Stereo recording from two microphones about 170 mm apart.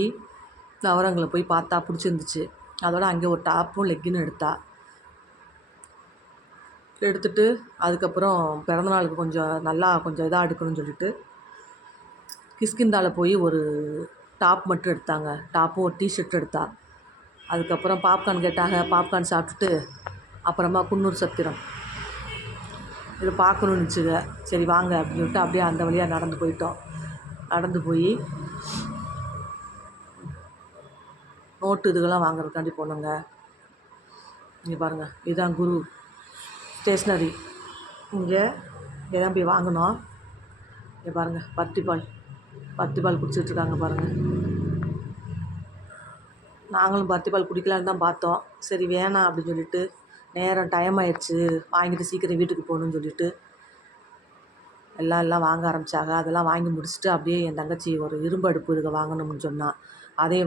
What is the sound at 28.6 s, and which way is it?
Music, 40° right (ahead or behind).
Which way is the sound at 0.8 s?
20° right (ahead or behind).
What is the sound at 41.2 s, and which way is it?
A man's voice, 20° right (ahead or behind).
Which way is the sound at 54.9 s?
20° right (ahead or behind).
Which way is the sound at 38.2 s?
35° right (ahead or behind).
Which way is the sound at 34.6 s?
20° right (ahead or behind).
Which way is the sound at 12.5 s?
20° right (ahead or behind).